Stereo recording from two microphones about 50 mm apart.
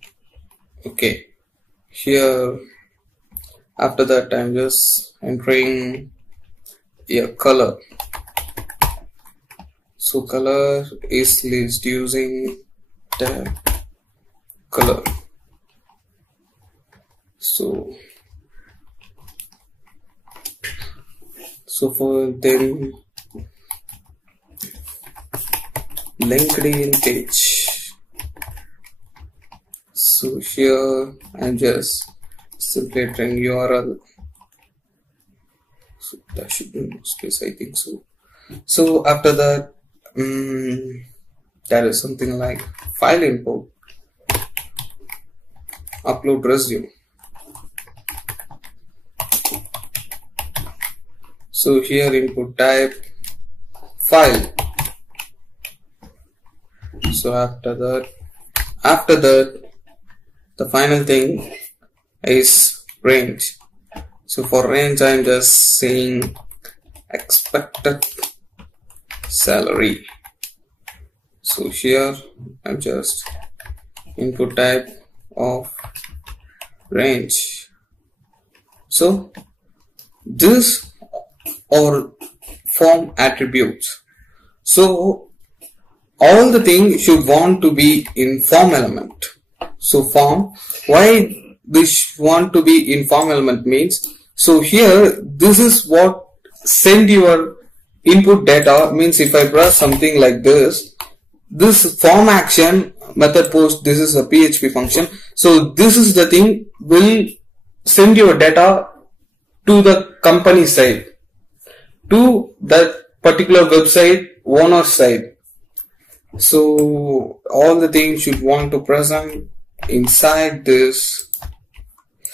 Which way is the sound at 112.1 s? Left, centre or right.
Centre.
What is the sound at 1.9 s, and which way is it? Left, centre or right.
Speech, centre.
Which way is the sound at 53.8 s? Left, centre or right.
Centre.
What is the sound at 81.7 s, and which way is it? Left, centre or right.
Speech, centre.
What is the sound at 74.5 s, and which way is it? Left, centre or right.
Speech, centre.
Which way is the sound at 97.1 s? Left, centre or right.
Centre.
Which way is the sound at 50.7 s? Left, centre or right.
Centre.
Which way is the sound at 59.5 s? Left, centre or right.
Centre.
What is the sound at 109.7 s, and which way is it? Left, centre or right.
Speech, centre.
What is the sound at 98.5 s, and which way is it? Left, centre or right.
Speech, centre.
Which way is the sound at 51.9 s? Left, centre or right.
Centre.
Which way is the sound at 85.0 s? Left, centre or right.
Centre.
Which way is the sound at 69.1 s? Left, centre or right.
Centre.